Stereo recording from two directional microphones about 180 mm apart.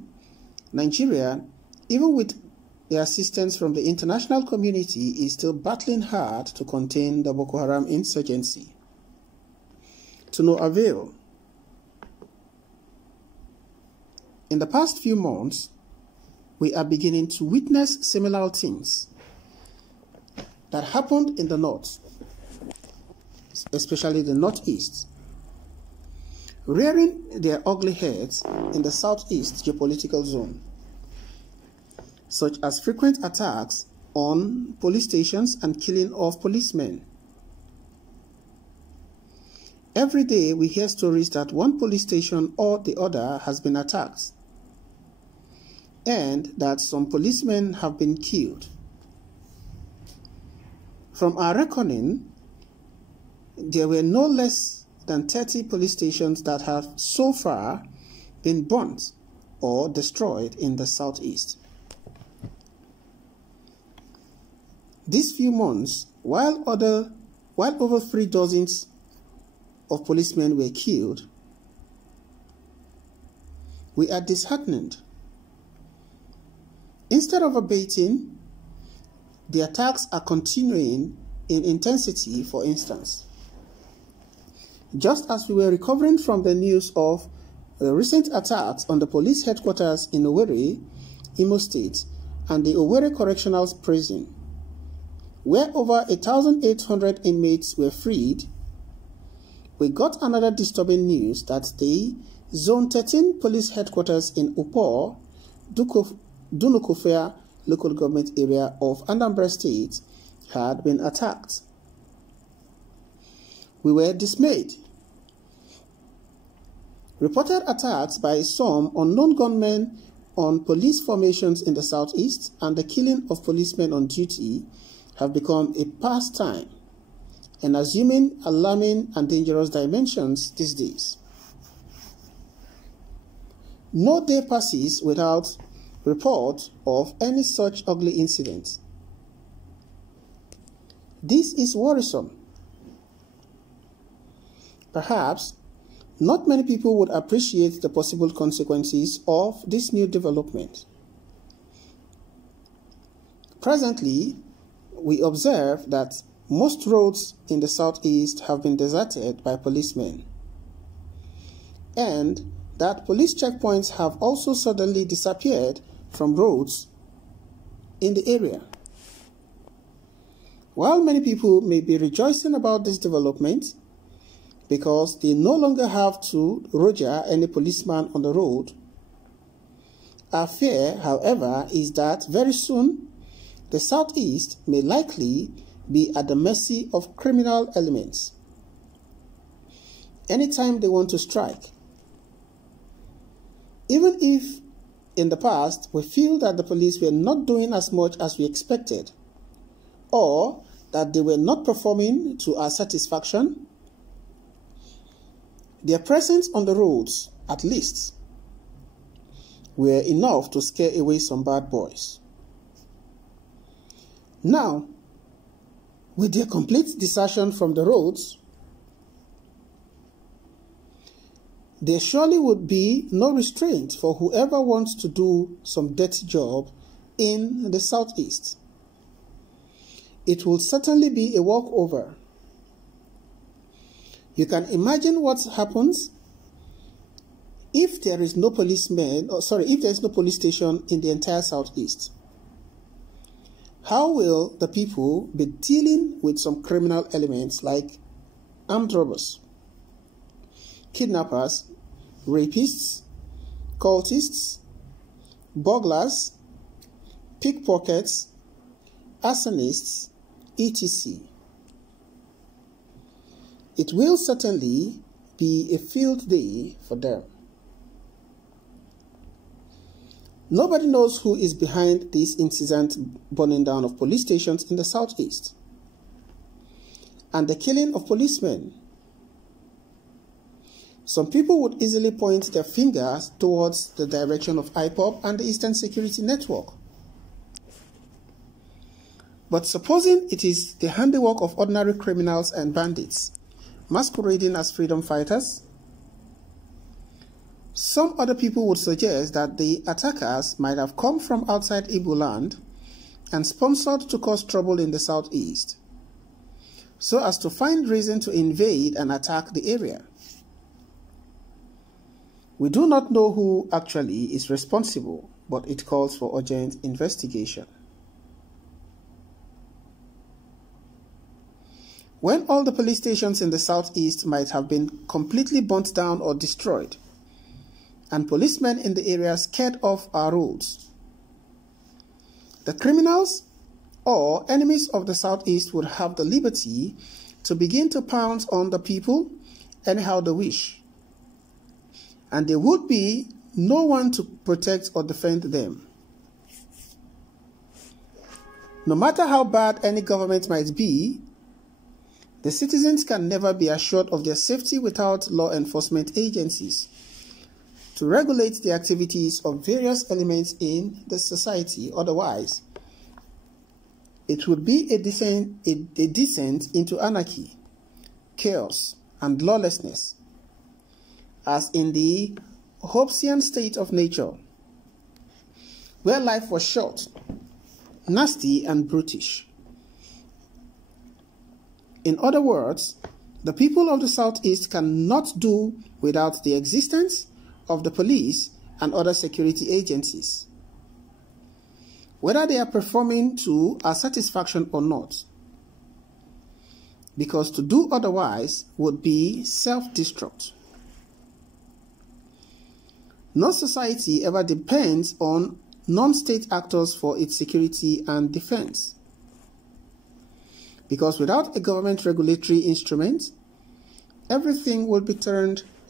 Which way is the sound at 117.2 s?
15° right (ahead or behind).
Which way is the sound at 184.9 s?
15° right (ahead or behind).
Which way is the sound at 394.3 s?
10° right (ahead or behind).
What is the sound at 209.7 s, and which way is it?
Speech, 20° right (ahead or behind).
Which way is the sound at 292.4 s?
15° left (ahead or behind).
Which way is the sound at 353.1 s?
5° right (ahead or behind).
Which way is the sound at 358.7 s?
10° right (ahead or behind).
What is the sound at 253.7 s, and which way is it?
A woman's voice, 15° right (ahead or behind).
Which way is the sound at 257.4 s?
15° right (ahead or behind).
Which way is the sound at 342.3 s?
5° right (ahead or behind).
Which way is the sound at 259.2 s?
15° right (ahead or behind).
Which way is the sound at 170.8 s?
10° right (ahead or behind).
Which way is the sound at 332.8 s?
5° right (ahead or behind).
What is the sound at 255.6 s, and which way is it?
Speech, 15° right (ahead or behind).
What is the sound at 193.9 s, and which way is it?
Speech, 15° right (ahead or behind).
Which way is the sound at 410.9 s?
10° right (ahead or behind).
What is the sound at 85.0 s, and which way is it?
Speech, 15° right (ahead or behind).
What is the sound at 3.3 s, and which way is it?
Speech, 15° right (ahead or behind).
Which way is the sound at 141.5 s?
15° right (ahead or behind).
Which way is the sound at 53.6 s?
10° right (ahead or behind).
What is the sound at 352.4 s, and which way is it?
Speech, centre (ahead or behind).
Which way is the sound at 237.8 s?
15° right (ahead or behind).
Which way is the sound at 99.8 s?
15° right (ahead or behind).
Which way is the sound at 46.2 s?
10° right (ahead or behind).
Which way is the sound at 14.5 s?
15° right (ahead or behind).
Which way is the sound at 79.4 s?
15° right (ahead or behind).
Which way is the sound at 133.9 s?
20° right (ahead or behind).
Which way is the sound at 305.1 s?
15° left (ahead or behind).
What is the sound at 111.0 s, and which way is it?
Speech, 10° left (ahead or behind).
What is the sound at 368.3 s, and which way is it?
Speech, 10° right (ahead or behind).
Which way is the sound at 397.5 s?
10° right (ahead or behind).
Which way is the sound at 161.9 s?
20° right (ahead or behind).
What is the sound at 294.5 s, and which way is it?
Speech, 5° right (ahead or behind).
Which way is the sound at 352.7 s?
15° left (ahead or behind).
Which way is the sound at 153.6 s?
15° right (ahead or behind).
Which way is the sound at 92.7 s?
15° right (ahead or behind).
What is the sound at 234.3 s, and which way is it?
Speech, 15° right (ahead or behind).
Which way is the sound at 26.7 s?
10° right (ahead or behind).